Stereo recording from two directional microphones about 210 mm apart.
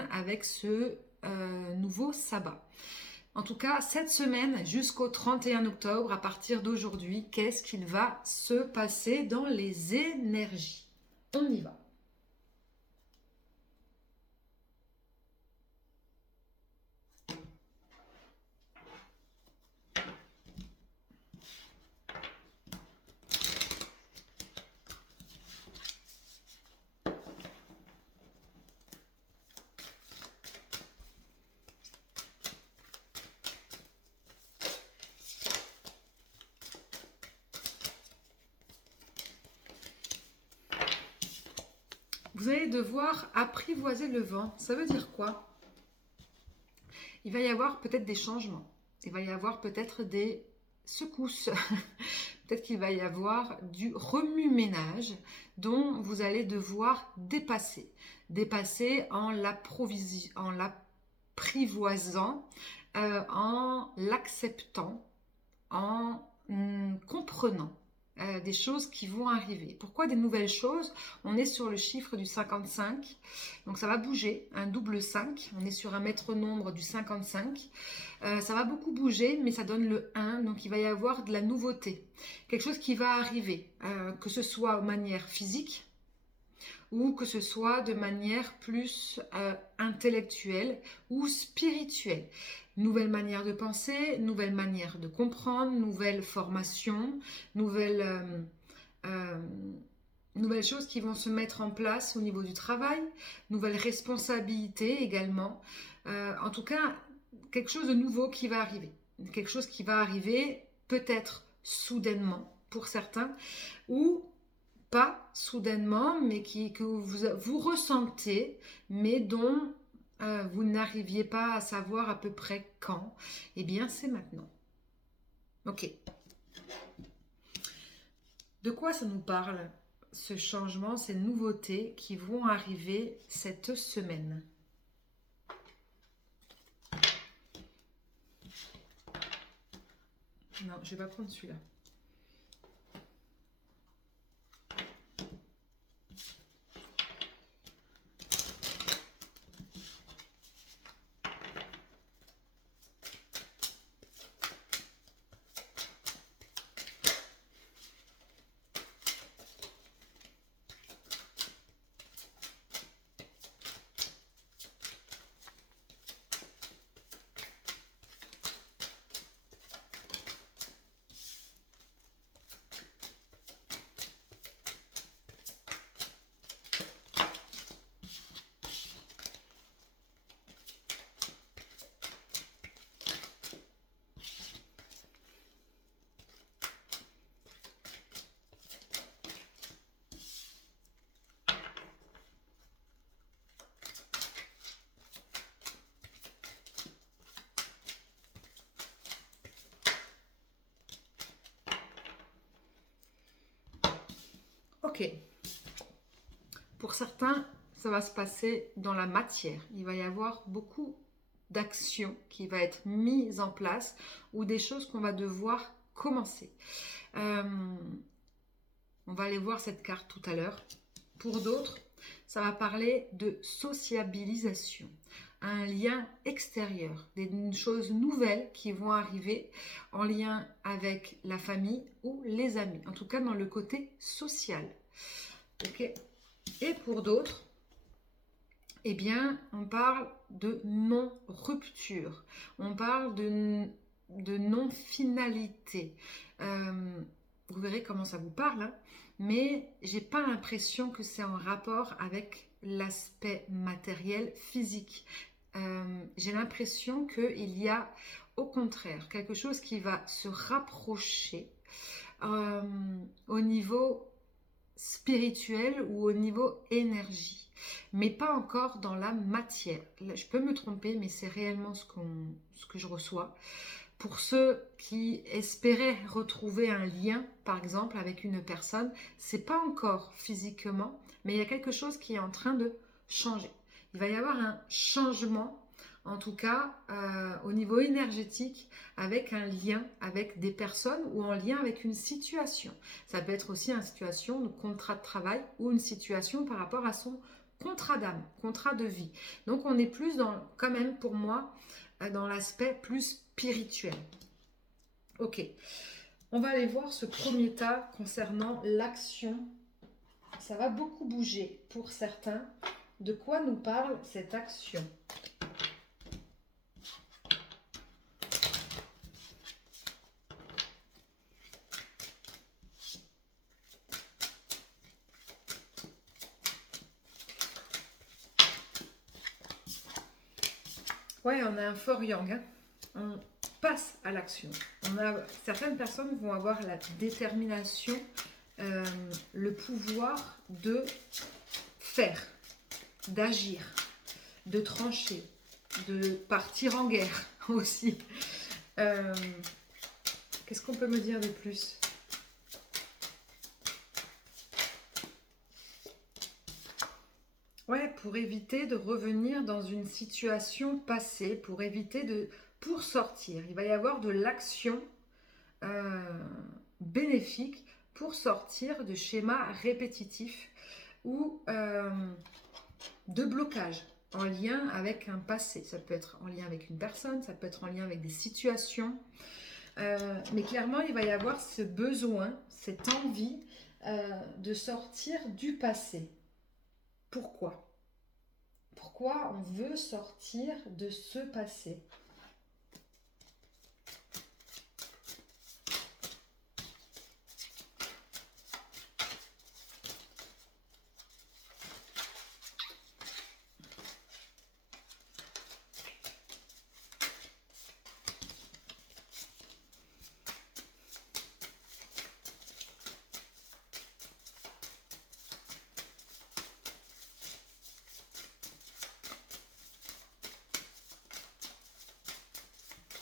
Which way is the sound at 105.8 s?
5° right (ahead or behind).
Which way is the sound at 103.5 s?
5° right (ahead or behind).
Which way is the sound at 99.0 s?
55° right (ahead or behind).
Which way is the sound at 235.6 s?
25° left (ahead or behind).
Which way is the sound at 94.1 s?
5° right (ahead or behind).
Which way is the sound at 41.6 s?
20° left (ahead or behind).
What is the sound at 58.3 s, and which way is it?
Speech, 5° right (ahead or behind).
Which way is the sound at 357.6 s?
Centre (ahead or behind).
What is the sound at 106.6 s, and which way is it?
Speech, 5° right (ahead or behind).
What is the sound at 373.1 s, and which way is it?
Speech, 5° right (ahead or behind).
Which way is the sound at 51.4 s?
5° right (ahead or behind).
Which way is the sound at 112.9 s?
5° right (ahead or behind).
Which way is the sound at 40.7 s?
35° left (ahead or behind).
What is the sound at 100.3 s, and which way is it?
Speech, 5° right (ahead or behind).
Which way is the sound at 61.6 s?
5° right (ahead or behind).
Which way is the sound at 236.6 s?
5° right (ahead or behind).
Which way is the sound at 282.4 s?
5° right (ahead or behind).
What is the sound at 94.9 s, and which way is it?
Speech, 5° right (ahead or behind).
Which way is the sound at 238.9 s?
5° right (ahead or behind).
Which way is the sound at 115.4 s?
5° right (ahead or behind).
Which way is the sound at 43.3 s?
5° right (ahead or behind).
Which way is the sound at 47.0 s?
5° right (ahead or behind).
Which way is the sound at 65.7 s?
10° right (ahead or behind).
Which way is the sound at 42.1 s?
5° right (ahead or behind).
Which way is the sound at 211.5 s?
5° right (ahead or behind).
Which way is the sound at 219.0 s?
5° right (ahead or behind).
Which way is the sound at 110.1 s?
5° right (ahead or behind).